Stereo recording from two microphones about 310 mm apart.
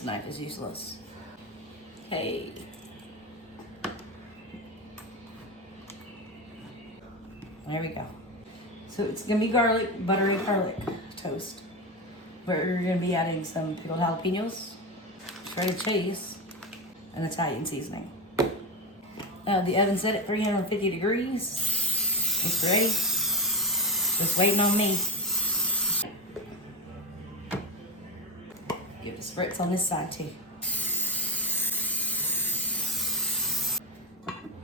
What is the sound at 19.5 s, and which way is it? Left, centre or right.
A woman's voice, centre.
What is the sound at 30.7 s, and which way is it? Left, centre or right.
Spray, centre.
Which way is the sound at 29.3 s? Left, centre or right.
Centre.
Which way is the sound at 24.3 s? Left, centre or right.
Centre.